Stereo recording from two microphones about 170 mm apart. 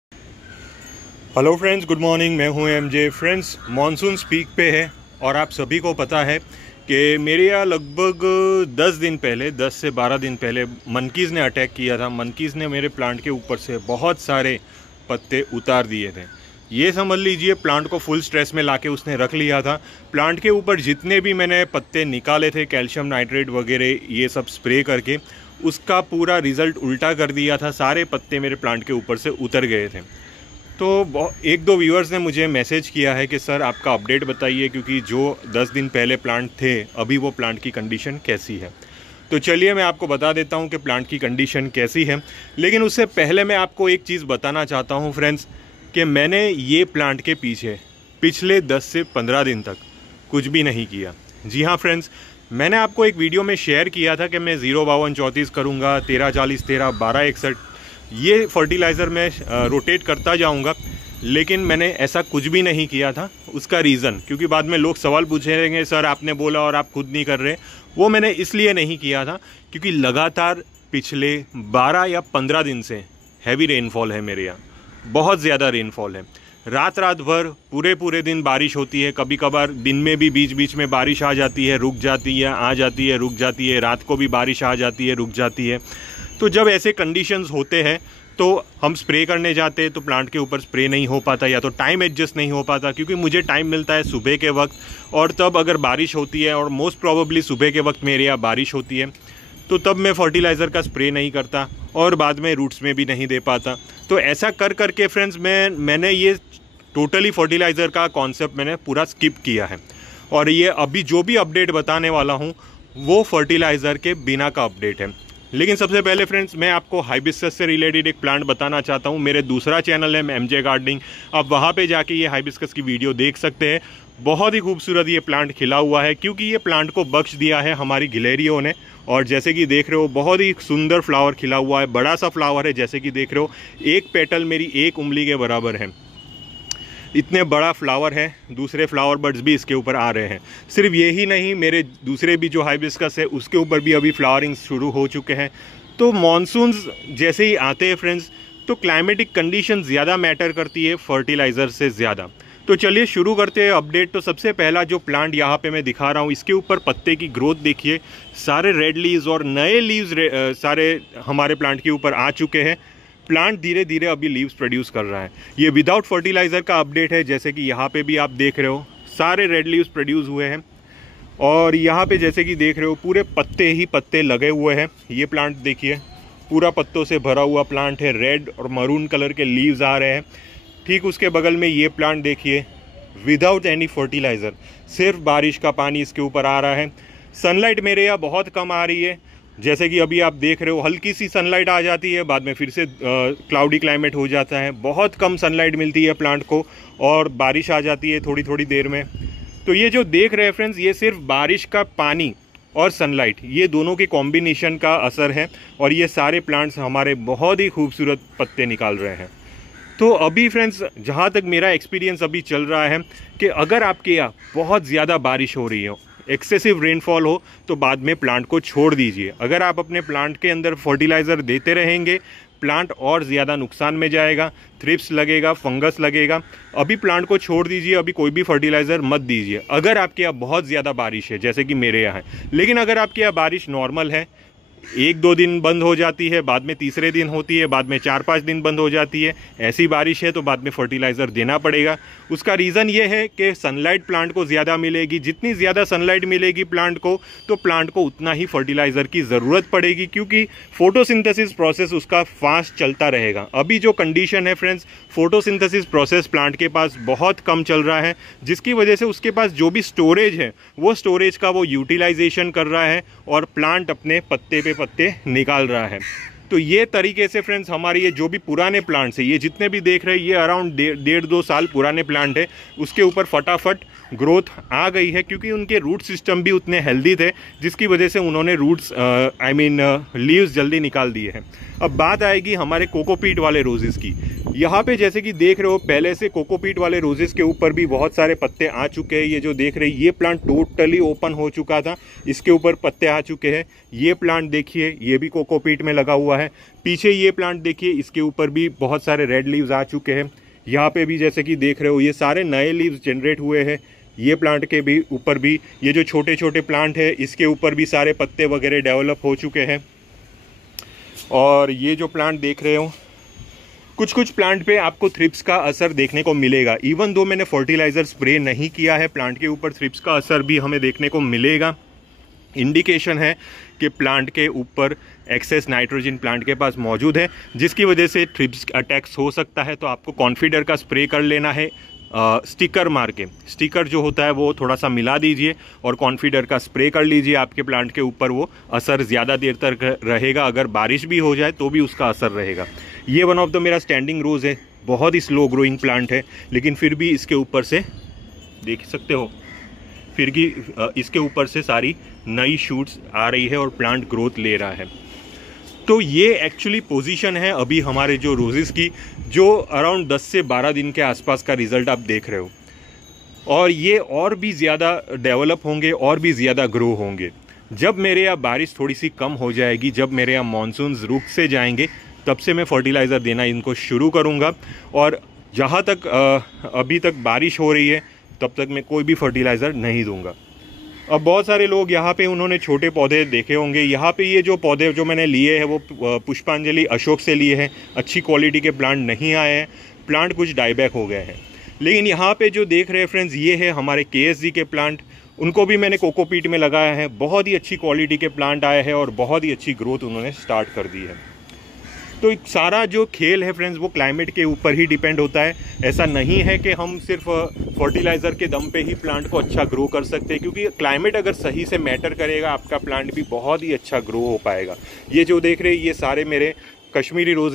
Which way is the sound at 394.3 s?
5° right (ahead or behind).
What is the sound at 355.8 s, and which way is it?
Speech, 5° right (ahead or behind).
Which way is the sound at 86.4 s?
15° right (ahead or behind).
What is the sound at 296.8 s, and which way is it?
Speech, centre (ahead or behind).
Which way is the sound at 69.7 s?
5° right (ahead or behind).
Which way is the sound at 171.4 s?
25° right (ahead or behind).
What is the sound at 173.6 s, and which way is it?
A man's voice, 15° right (ahead or behind).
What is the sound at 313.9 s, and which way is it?
Speech, 10° right (ahead or behind).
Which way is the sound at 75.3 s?
Centre (ahead or behind).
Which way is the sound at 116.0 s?
Centre (ahead or behind).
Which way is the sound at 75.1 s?
15° right (ahead or behind).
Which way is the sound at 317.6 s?
10° right (ahead or behind).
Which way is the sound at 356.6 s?
5° left (ahead or behind).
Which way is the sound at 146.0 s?
25° right (ahead or behind).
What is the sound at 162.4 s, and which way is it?
A man's voice, 5° right (ahead or behind).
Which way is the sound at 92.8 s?
5° right (ahead or behind).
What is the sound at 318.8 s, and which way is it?
Speech, 20° right (ahead or behind).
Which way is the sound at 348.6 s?
5° right (ahead or behind).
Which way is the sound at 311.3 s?
15° right (ahead or behind).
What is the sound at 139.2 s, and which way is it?
Speech, 5° right (ahead or behind).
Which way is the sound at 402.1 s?
5° left (ahead or behind).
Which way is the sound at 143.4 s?
20° right (ahead or behind).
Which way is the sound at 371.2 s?
5° right (ahead or behind).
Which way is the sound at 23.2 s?
Centre (ahead or behind).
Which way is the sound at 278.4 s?
5° right (ahead or behind).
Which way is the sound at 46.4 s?
Centre (ahead or behind).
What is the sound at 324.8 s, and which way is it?
Speech, 5° right (ahead or behind).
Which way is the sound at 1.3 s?
10° right (ahead or behind).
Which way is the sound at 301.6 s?
Centre (ahead or behind).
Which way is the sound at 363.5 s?
5° right (ahead or behind).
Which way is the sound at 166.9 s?
20° right (ahead or behind).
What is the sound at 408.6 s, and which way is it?
Speech, 15° left (ahead or behind).